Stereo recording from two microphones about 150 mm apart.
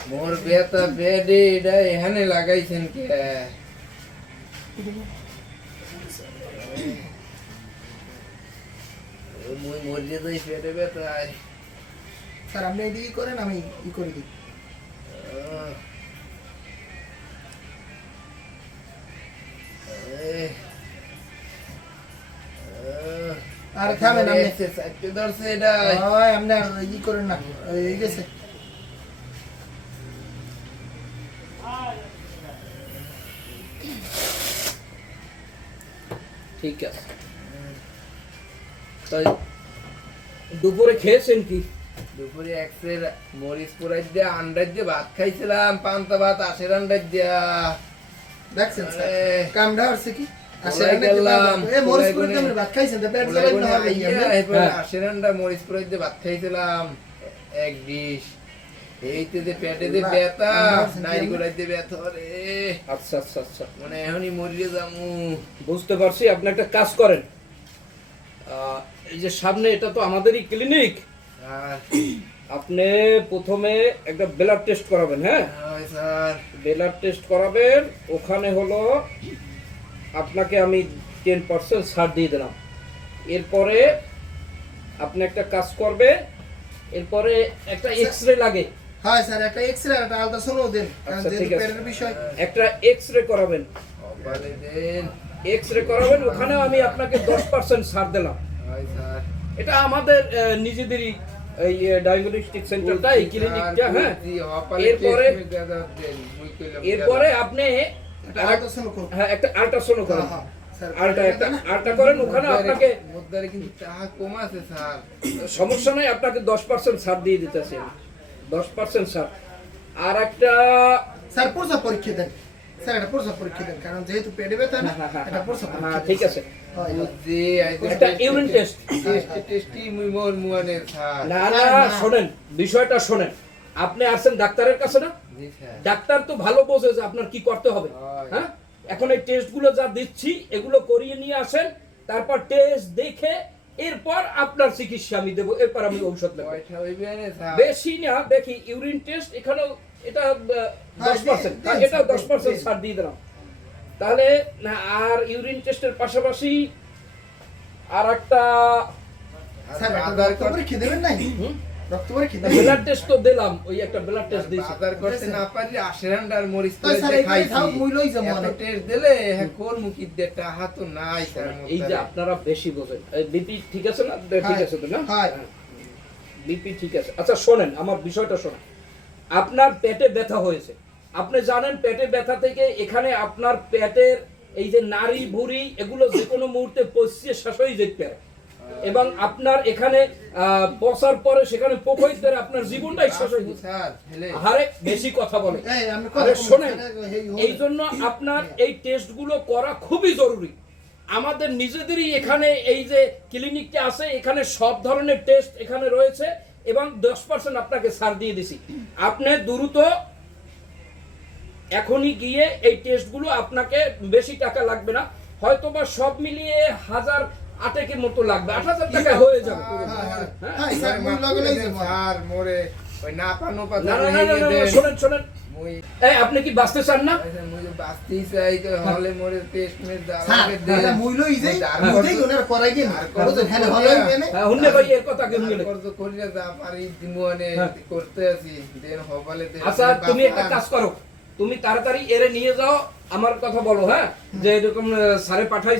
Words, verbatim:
मोर बेटा बेडी डे हने लगाई छन के মই মরিয়ে দেই পেটে ব্যথা স্যার আপনি এদিকে করেন আমি ই করে দিই আর থামেন আপনি একটু ধরছে এটা হয় আপনি ই করেন না এই গেছে ঠিক আছে তাই দুপুরে খেয়েছেন কি দুপুরে একসের মরিচ পোড়াই দিয়ে আন্ডা দিয়ে ভাত খাইছিলাম পান্তা ভাত আশের আন্ডা দিয়া দেখছেন স্যার কামড়া হচ্ছে কি আশের গেলাম এ মরিচ পোড়াই দিয়ে ভাত খাইছেন তো পেট জ্বালা না হবে এই আশের আন্ডা মরিচ পোড়াই দিয়ে ভাত খাইছিলাম এক ডিশ এইতে যে পেটে যে ব্যথা নাইরি গোড়াই দিয়ে ব্যথা রে আচ্ছা আচ্ছা আচ্ছা মানে এখনই মরিয়ে যামু বুঝতে পারছি আপনি একটা কাজ করেন এই যে সামনে এটা তো আমাদেরই ক্লিনিক আপনি প্রথমে একটা ব্লাড টেস্ট করাবেন হ্যাঁ স্যার ব্লাড টেস্ট করাবেন ওখানে হলো আপনাকে আমি টেন পার্সেন্ট ছাড় দিয়ে দিলাম এরপরে আপনি একটা কাজ করবে এরপরে একটা এক্সরে লাগে হ্যাঁ স্যার একটা এক্সরে আর একটা আলট্রাসাউন্ড দেন কারণ যে পেটের বিষয় একটা এক্সরে করাবেন বলে দেন এক্সরে করাবেন ওখানে আমি আপনাকে দশ পার্সেন্ট ছাড় দিলাম হ্যাঁ স্যার এটা আমাদের নিজেদেরই এই ডায়াগনস্টিক সেন্টারটা এই ক্লিনিকটা হ্যাঁ এরপরে এরপরে আপনি একটা আলট্রাসাউন্ড করুন হ্যাঁ একটা আলট্রাসাউন্ড করুন স্যার আলট্রা একটা আলট্রা করেন ওখানে আপনাকে মুদ্রারে কিন্তু টাকা কম আছে স্যার সমস্যা নাই আপনাকে দশ পার্সেন্ট ছাড় দিয়ে দিতেছি দশ পার্সেন্ট ছাড় আর একটা স্যার পরীক্ষা পরীক্ষা দেন স্যার এটা পরীক্ষা পরীক্ষা দেন কারণ যেহেতু পেটে ব্যথা না এটা পরীক্ষা হ্যাঁ ঠিক আছে বুঝি এটা ইউরিন টেস্ট টেস্টই মুই মোর মুয়ানে স্যার না না শুনেন বিষয়টা শুনেন আপনি আসেন ডাক্তারের কাছে না জি স্যার ডাক্তার তো ভালো বোঝে যে আপনার কি করতে হবে হ্যাঁ এখন এই টেস্টগুলো যা দিচ্ছি এগুলো করিয়ে নিয়ে আসেন তারপর টেস্ট দেখে এরপর আপনার চিকিৎসা আমি দেব এরপর আমি ঔষধ দেব কয়টা হইবে না স্যার বেশি না দেখি ইউরিন টেস্ট এখানেও এটা দশ পার্সেন্ট এটা দশ পার্সেন্ট ছাড় দিয়ে দিলাম তাহলে না আর ইউরিন টেস্টের পাশাপাশি আর একটা স্যার আধার কার্ড পরীক্ষা দেবেন না রক্ত পরীক্ষা দেবেন ব্লাড টেস্ট তো দিলাম ওই একটা ব্লাড টেস্ট দিছি আধার করতে না পারি আশেরান্ডার মরিচ করে খাইছি স্যার মুই লই যাবো একটা টেস্ট দিলে হ্যাঁ কোন মুকি দেটা হাত নাই স্যার এই যে আপনারা বেশি বোঝেন বিপি ঠিক আছে না ঠিক আছে তো না হ্যাঁ বিপি ঠিক আছে আচ্ছা শুনেন আমার বিষয়টা শুনুন আপনার পেটে ব্যথা হয়েছে আপনি জানেন পেটে ব্যথা থেকে এখানে আপনার পেটের এই যে নাড়ি ভুঁড়ি এগুলো যে কোনো মুহূর্তে পচিয়ে শেষ হয়ে যেতে পারে এবং আপনার এখানে বসার পরে সেখানে পোক হইতে পারে আপনার জীবনটাই শেষ হয়ে যাবে স্যার আরে বেশি কথা বলে আরে শুনেন এই জন্য আপনার এই টেস্টগুলো করা খুবই জরুরি আমাদের নিজেদেরই এখানে এই যে ক্লিনিকটা আছে এখানে সব ধরনের টেস্ট এখানে রয়েছে এবং দশ পার্সেন্ট আপনাকে ছাড় দিয়ে দিছি আপনি দ্রুত এখনই গিয়ে এই টেস্টগুলো আপনাকে বেশি টাকা লাগবে না হয়তো বা সব মিলিয়ে হাজার আটেকের মতো লাগবে আট হাজার টাকা হয়ে যাবে হ্যাঁ স্যার মই লাগলেই স্যার মোরে ওই না পানো পাতা না না না শুনেন শুনেন মই এই আপনি কি বাঁচতে চান না মই বাঁচতে চাই তো হলে মোরে টেস্ট মে দাঁড়াবে দে স্যার মই লই যাই ওই ওনার করাই গেল বুঝেন হ্যাঁ হলে কেন হ্যাঁ হুন্নে ভাই এর কথা কেন গেল করতে করিয়া যা পারি দিমুনে করতে আছি দেন হবালে দে আচ্ছা তুমি একটা কাজ করো তুমি তাড়াতাড়ি এরে নিয়ে যাও আমার কথা বলো হ্যাঁ যে এরকম সারে পাঠাই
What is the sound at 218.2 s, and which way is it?
A woman's voice, 20° left (ahead or behind).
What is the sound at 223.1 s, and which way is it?
Speech, 5° left (ahead or behind).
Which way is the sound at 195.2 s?
20° left (ahead or behind).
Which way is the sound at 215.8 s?
15° left (ahead or behind).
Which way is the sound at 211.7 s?
15° left (ahead or behind).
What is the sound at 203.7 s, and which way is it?
A woman's voice, 15° left (ahead or behind).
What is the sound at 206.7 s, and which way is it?
A woman's voice, 20° left (ahead or behind).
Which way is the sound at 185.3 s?
15° left (ahead or behind).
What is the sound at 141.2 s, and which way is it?
A man's voice, 20° left (ahead or behind).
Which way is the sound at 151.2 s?
15° left (ahead or behind).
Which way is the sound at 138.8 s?
20° left (ahead or behind).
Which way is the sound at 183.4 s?
20° left (ahead or behind).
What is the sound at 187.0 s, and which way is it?
A man's voice, 20° left (ahead or behind).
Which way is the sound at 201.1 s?
25° left (ahead or behind).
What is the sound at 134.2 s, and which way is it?
A man's voice, 20° left (ahead or behind).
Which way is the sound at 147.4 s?
15° left (ahead or behind).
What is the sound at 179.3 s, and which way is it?
Speech, 20° left (ahead or behind).